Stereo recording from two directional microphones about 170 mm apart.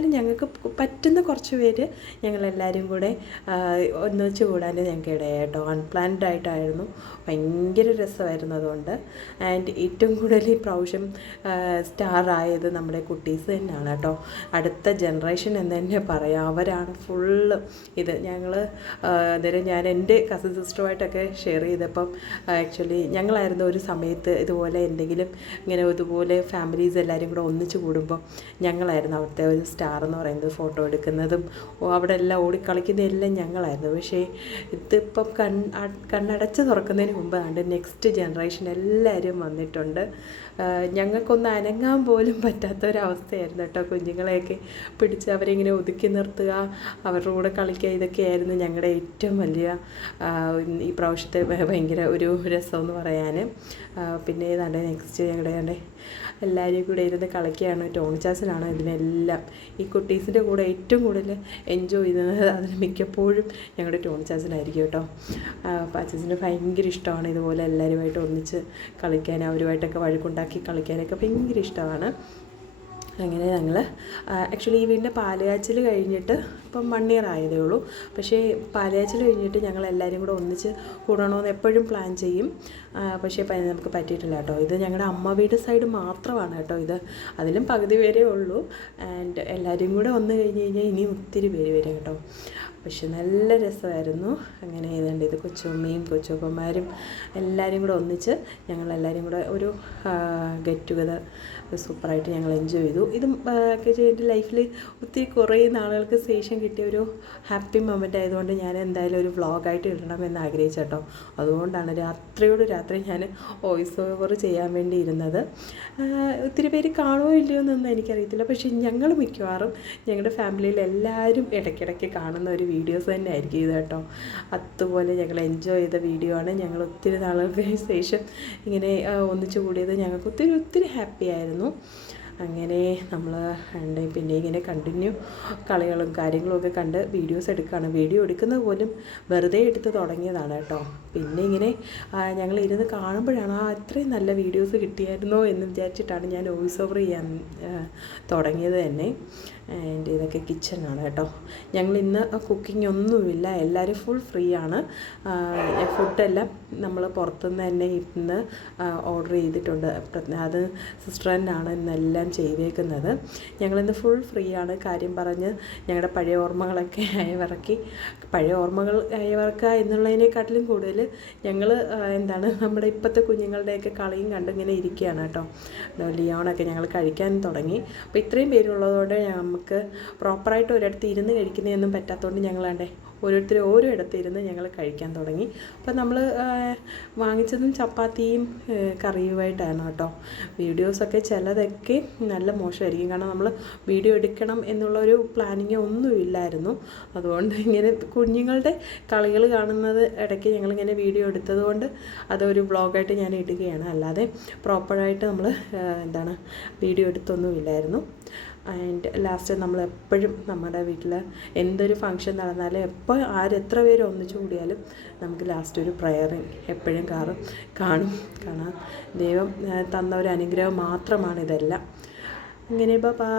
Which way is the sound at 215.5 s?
35° left (ahead or behind).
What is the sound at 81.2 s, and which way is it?
A woman's voice, 30° left (ahead or behind).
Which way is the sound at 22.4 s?
30° left (ahead or behind).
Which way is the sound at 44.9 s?
30° left (ahead or behind).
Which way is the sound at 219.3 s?
30° left (ahead or behind).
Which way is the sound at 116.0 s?
35° left (ahead or behind).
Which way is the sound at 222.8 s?
35° left (ahead or behind).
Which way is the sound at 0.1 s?
30° left (ahead or behind).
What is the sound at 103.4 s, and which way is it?
A woman's voice, 35° left (ahead or behind).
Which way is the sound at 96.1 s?
35° left (ahead or behind).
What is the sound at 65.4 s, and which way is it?
Speech, 30° left (ahead or behind).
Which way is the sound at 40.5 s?
30° left (ahead or behind).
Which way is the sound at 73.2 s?
35° left (ahead or behind).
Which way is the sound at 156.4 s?
30° left (ahead or behind).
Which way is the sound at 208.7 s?
30° left (ahead or behind).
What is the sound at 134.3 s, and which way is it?
A woman's voice, 30° left (ahead or behind).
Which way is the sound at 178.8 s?
30° left (ahead or behind).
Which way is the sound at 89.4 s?
35° left (ahead or behind).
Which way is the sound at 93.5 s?
35° left (ahead or behind).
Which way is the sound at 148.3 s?
35° left (ahead or behind).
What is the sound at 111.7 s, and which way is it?
A woman's voice, 35° left (ahead or behind).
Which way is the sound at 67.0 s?
35° left (ahead or behind).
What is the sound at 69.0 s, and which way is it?
A woman's voice, 35° left (ahead or behind).